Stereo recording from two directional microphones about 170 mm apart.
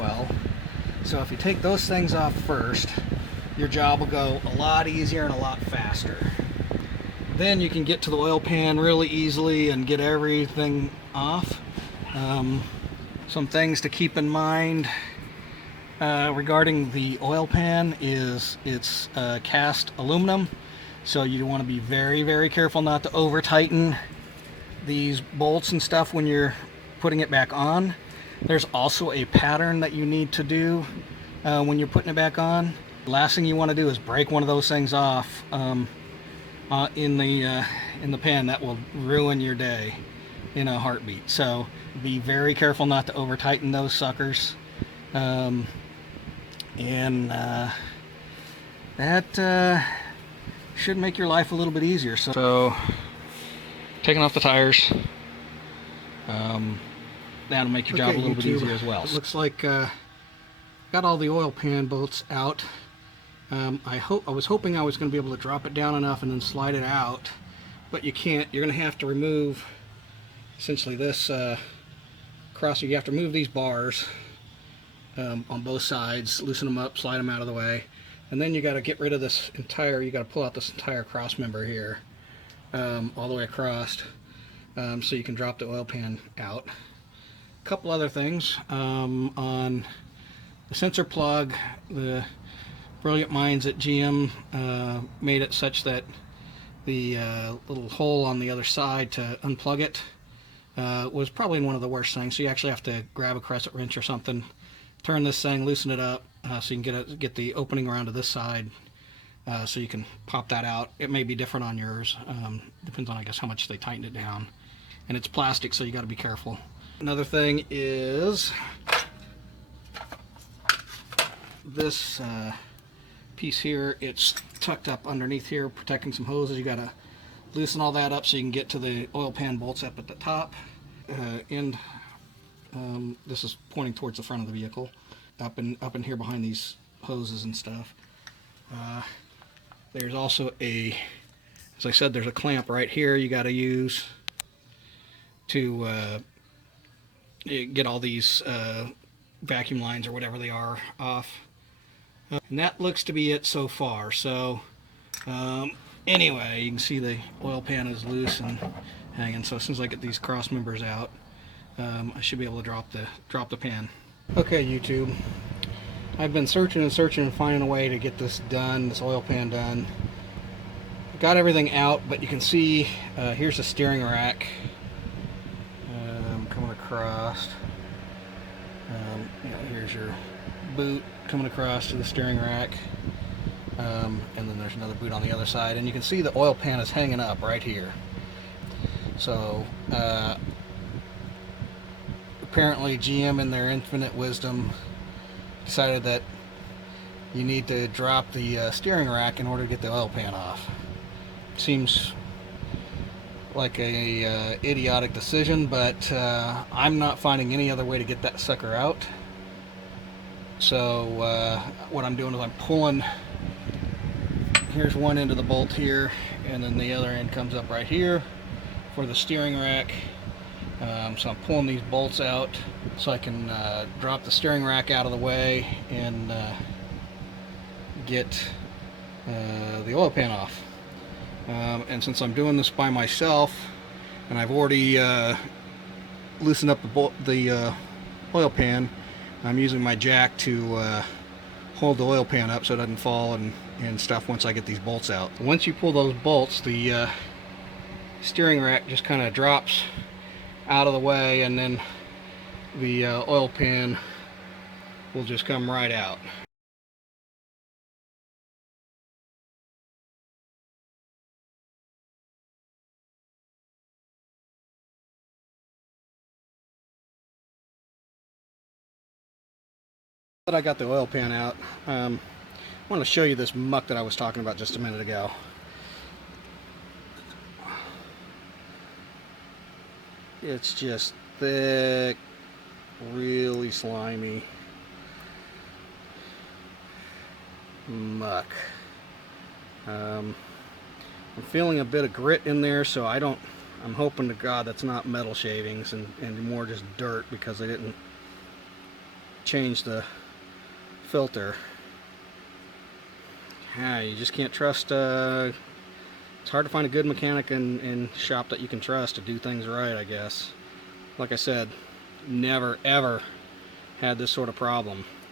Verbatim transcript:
well. So if you take those things off first, your job will go a lot easier and a lot faster. Then you can get to the oil pan really easily and get everything off. Um, some things to keep in mind uh, regarding the oil pan is it's uh, cast aluminum, so you want to be very very careful not to over tighten these bolts and stuff when you're putting it back on. There's also a pattern that you need to do uh, when you're putting it back on. The last thing you want to do is break one of those things off um, uh, in the uh, in the pan. That will ruin your day in a heartbeat. So be very careful not to over tighten those suckers. Um, and uh, that uh, should make your life a little bit easier. So, so taking off the tires, um, that'll make your job a little bit easier as well. It looks like uh, got all the oil pan bolts out. Um, I hope I was hoping I was going to be able to drop it down enough and then slide it out, but you can't. You're going to have to remove essentially this uh, crosser. You have to remove these bars um, on both sides, loosen them up, slide them out of the way, and then you got to get rid of this entire. You got to pull out this entire cross member here, um, all the way across, um, so you can drop the oil pan out. A couple other things um, on the sensor plug. The brilliant minds at G M uh, made it such that the uh, little hole on the other side to unplug it uh, was probably one of the worst things. So you actually have to grab a crescent wrench or something, turn this thing, loosen it up uh, so you can get a, get the opening around to this side uh, so you can pop that out. It may be different on yours, um, depends on I guess how much they tightened it down. And it's plastic, so you got to be careful. Another thing is this uh, piece here. It's tucked up underneath here, protecting some hoses. You got to loosen all that up so you can get to the oil pan bolts up at the top. Uh, end. Um, this is pointing towards the front of the vehicle, up in up in here behind these hoses and stuff. Uh, there's also a, as I said, there's a clamp right here you got to use to uh, get all these uh, vacuum lines or whatever they are off. Uh, and that looks to be it so far. So um, anyway, you can see the oil pan is loose and hanging. So as soon as I get these cross members out, um, I should be able to drop the drop the pan. Okay, YouTube, I've been searching and searching and finding a way to get this done, this oil pan done. Got everything out, but you can see uh, here's the steering rack um, coming across. Um, you know, here's your boot coming across to the steering rack, um, and then there's another boot on the other side, and you can see the oil pan is hanging up right here. So uh, apparently G M in their infinite wisdom decided that you need to drop the uh, steering rack in order to get the oil pan off. Seems like a uh, idiotic decision, but uh, I'm not finding any other way to get that sucker out. So uh, what I'm doing is I'm pulling, here's one end of the bolt here, and then the other end comes up right here for the steering rack. Um, so I'm pulling these bolts out so I can uh, drop the steering rack out of the way and uh, get uh, the oil pan off. Um, and since I'm doing this by myself, and I've already uh, loosened up the, bolt, the uh, oil pan, I'm using my jack to uh, hold the oil pan up so it doesn't fall and, and stuff once I get these bolts out. Once you pull those bolts, the uh, steering rack just kind of drops out of the way, and then the uh, oil pan will just come right out. That I got the oil pan out, um, I want to show you this muck that I was talking about just a minute ago. It's just thick, really slimy muck. Um, I'm feeling a bit of grit in there, so I don't, I'm hoping to God that's not metal shavings and, and more just dirt, because I didn't change the filter. Yeah, you just can't trust, uh, it's hard to find a good mechanic in, in shop that you can trust to do things right, I guess. Like I said, never ever had this sort of problem.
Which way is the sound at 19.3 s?
30° left (ahead or behind).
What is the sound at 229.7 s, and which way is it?
Speech, 35° right (ahead or behind).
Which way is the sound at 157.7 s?
40° right (ahead or behind).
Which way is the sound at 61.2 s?
25° right (ahead or behind).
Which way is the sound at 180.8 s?
25° right (ahead or behind).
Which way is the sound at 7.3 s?
25° left (ahead or behind).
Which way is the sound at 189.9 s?
30° right (ahead or behind).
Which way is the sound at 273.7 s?
35° right (ahead or behind).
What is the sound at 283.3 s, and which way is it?
Speech, 20° right (ahead or behind).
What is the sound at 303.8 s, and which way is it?
Speech, 25° right (ahead or behind).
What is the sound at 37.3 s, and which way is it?
Speech, 30° left (ahead or behind).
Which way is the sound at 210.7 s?
25° right (ahead or behind).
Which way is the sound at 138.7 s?
35° right (ahead or behind).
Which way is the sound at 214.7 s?
25° right (ahead or behind).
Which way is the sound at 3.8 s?
20° left (ahead or behind).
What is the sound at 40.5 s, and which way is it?
Speech, 35° left (ahead or behind).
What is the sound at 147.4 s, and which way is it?
Speech, 45° right (ahead or behind).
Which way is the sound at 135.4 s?
40° right (ahead or behind).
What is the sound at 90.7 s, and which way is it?
Speech, 25° right (ahead or behind).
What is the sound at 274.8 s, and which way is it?
Speech, 30° right (ahead or behind).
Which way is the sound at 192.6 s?
25° right (ahead or behind).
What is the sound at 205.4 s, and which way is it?
Speech, 25° right (ahead or behind).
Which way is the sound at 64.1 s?
25° right (ahead or behind).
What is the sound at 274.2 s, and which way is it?
Speech, 25° right (ahead or behind).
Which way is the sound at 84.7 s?
40° right (ahead or behind).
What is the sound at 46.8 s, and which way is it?
Speech, 30° left (ahead or behind).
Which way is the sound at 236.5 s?
20° right (ahead or behind).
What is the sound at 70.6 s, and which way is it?
Speech, 40° right (ahead or behind).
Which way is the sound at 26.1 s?
15° left (ahead or behind).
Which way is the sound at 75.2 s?
35° right (ahead or behind).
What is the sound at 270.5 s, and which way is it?
Speech, 30° right (ahead or behind).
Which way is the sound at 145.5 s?
45° right (ahead or behind).